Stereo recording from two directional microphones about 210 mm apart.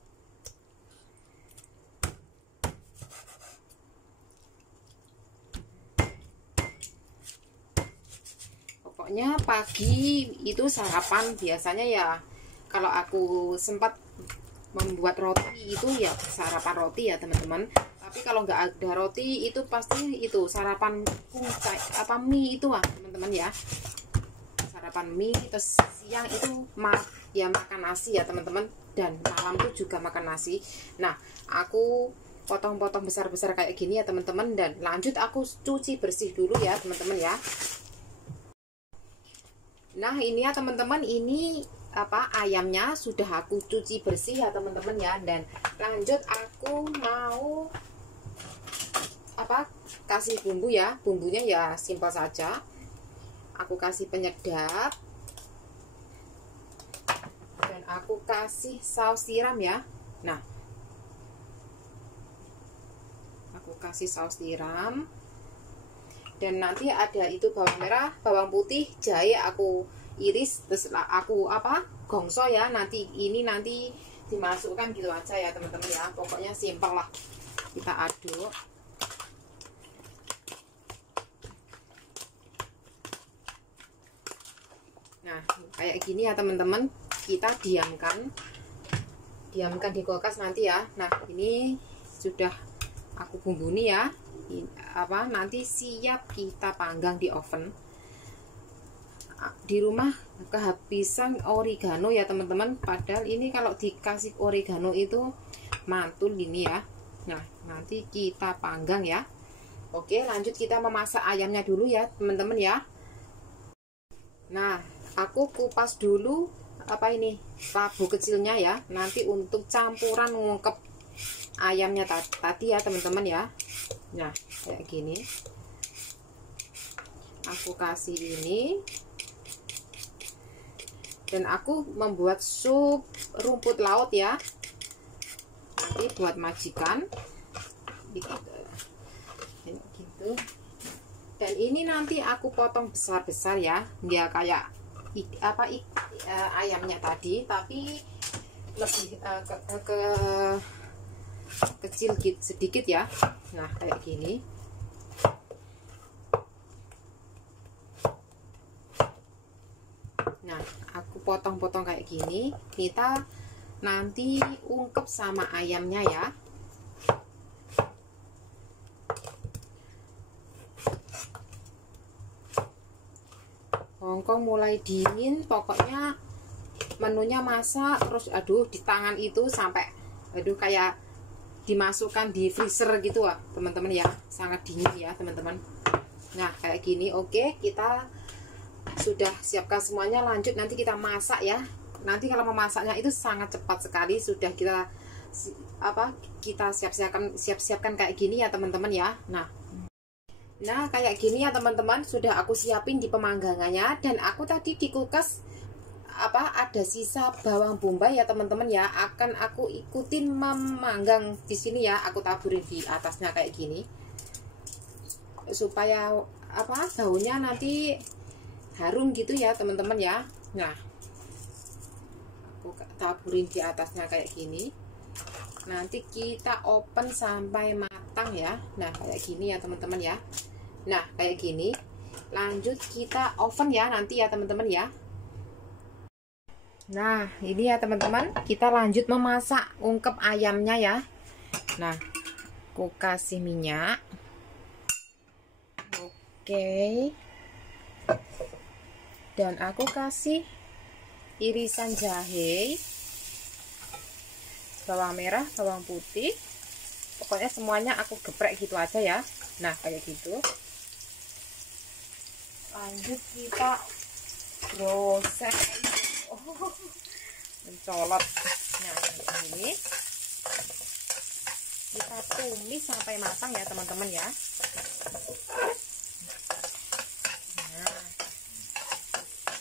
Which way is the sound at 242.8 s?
10° left (ahead or behind).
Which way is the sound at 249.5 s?
10° left (ahead or behind).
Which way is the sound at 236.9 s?
10° left (ahead or behind).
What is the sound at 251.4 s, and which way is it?
A woman's voice, 10° left (ahead or behind).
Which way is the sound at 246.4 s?
5° left (ahead or behind).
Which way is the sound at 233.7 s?
30° left (ahead or behind).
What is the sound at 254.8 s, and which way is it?
Speech, centre (ahead or behind).